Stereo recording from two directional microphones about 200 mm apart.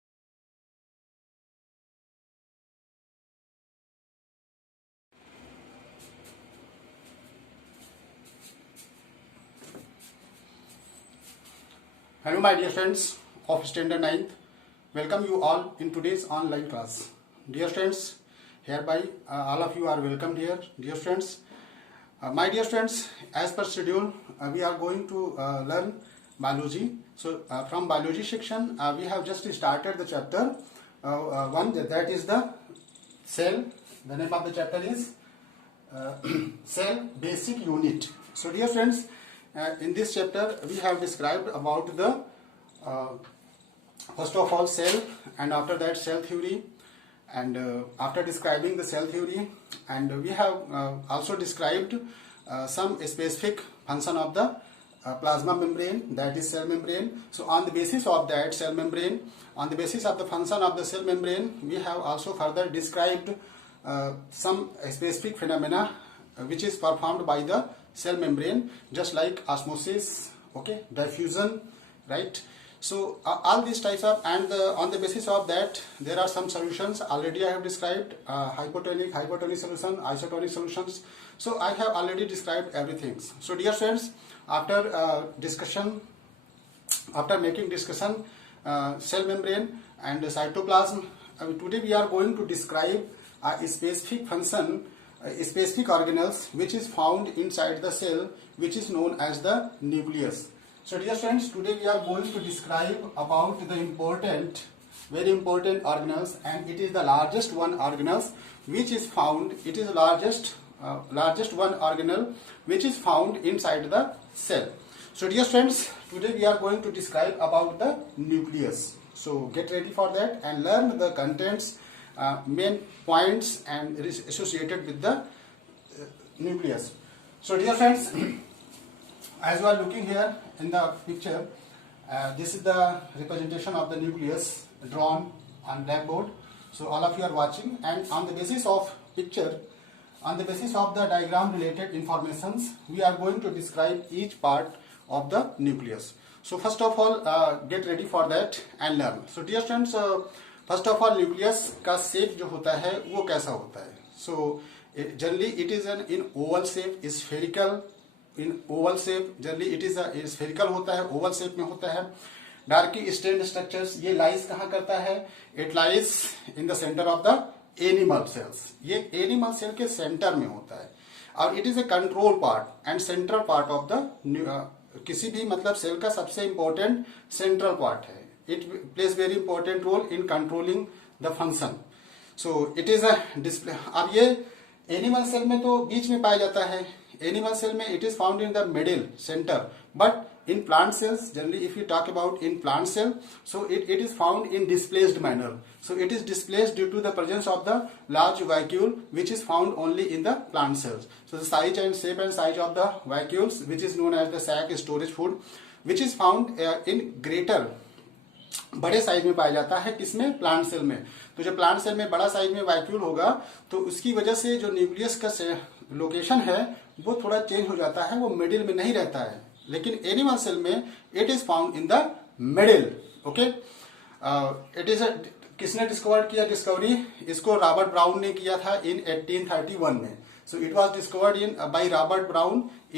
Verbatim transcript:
Hello my dear friends of standard ninth, welcome you all in today's online class. Dear friends, hereby uh, all of you are welcomed here. Dear friends, uh, my dear friends, as per schedule uh, we are going to uh, learn biology. So uh, from biology section uh, we have just started the chapter uh, uh, one, that is the cell. The name of the chapter is uh, cell basic unit. So dear friends, Uh, in this chapter we have described about the uh, first of all cell, and after that cell theory, and uh, after describing the cell theory, and we have uh, also described uh, some specific function of the uh, plasma membrane, that is cell membrane. So on the basis of that cell membrane, on the basis of the function of the cell membrane, we have also further described uh, some specific phenomena uh, which is performed by the cell membrane, just like osmosis, okay, diffusion, right? So uh, all these types of, and uh, on the basis of that there are some solutions already I have described, uh, hypotonic, hypotonic solution, isotonic solutions. So I have already described everything. So dear friends, after uh, discussion, after making discussion uh, cell membrane and cytoplasm, uh, today we are going to describe uh, a specific function, a specific organelles which is found inside the cell, which is known as the nucleus. So dear friends, today we are going to describe about the important, very important organelles, and it is the largest one organelles which is found, it is the largest, uh, largest one organelle which is found inside the cell. So dear friends, today we are going to describe about the nucleus. So get ready for that and learn the contents, Uh, main points and it is associated with the uh, nucleus. So dear friends, as you are looking here in the picture, uh, this is the representation of the nucleus drawn on blackboard. So all of you are watching, and on the basis of picture, on the basis of the diagram related informations, we are going to describe each part of the nucleus. So first of all, uh, get ready for that and learn. So dear friends, uh, first of all nucleus का shape जो होता है वो कैसा होता है? So generally it is an in Oval shape, spherical, in Oval shape, generally it is spherical होता है, ओवल शेप में होता है. डार्की स्टेन स्ट्रक्चर्स, ये लाइज कहाँ करता है? It lies in the centre of the animal cells. ये एनिमल सेल के सेंटर में होता है और it is a control part and central part of the किसी भी मतलब सेल का सबसे इंपॉर्टेंट सेंट्रल पार्ट है. It plays very important role in controlling the function. So it is a display. अब ये एनिमल सेल में तो बीच में पाया जाता है. एनिमल सेल में it is found in the middle, center. But in plant cells, generally if you talk about in plant cell, so it, it is found in displaced manner. So it is displaced due to the presence of the large vacuole which is found only in the plant cells. So the size and shape and size of the vacuoles, which is known as the sac storage food, which is found uh, in greater, बड़े size में पाया जाता है. किसमें? Plant cell में. तो जब plant cell में बड़ा साइज में वैक्यूल होगा तो उसकी वजह से जो न्यूक्लियस का लोकेशन है वो थोड़ा चेंज हो जाता है, वो मिडिल में नहीं रहता है. लेकिन एनिमल सेल में it is found in the middle. Okay, it is किसने डिस्कवर किया? डिस्कवरी इसको रॉबर्ट ब्राउन ने किया था इन एटीन थर्टी वन में. So it was discovered in by Robert brown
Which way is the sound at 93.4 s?
15° left (ahead or behind).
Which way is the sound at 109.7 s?
5° left (ahead or behind).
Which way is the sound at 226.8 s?
5° left (ahead or behind).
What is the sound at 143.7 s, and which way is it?
Speech, 15° right (ahead or behind).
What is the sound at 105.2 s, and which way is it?
Speech, 20° right (ahead or behind).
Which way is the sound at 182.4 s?
5° left (ahead or behind).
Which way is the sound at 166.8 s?
10° left (ahead or behind).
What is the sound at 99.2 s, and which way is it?
Speech, 20° left (ahead or behind).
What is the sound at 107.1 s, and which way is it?
Speech, 20° right (ahead or behind).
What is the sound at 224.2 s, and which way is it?
Speech, centre (ahead or behind).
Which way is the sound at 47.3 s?
5° left (ahead or behind).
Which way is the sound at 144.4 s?
Centre (ahead or behind).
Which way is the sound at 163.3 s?
Centre (ahead or behind).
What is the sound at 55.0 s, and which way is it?
Speech, 15° left (ahead or behind).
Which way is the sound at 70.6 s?
10° left (ahead or behind).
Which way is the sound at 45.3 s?
10° left (ahead or behind).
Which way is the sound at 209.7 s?
10° left (ahead or behind).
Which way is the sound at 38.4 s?
15° left (ahead or behind).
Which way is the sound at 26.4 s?
5° left (ahead or behind).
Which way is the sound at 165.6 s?
10° left (ahead or behind).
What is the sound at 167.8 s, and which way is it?
Speech, 5° right (ahead or behind).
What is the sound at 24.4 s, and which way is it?
Speech, 15° left (ahead or behind).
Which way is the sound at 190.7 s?
10° left (ahead or behind).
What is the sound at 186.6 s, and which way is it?
Speech, centre (ahead or behind).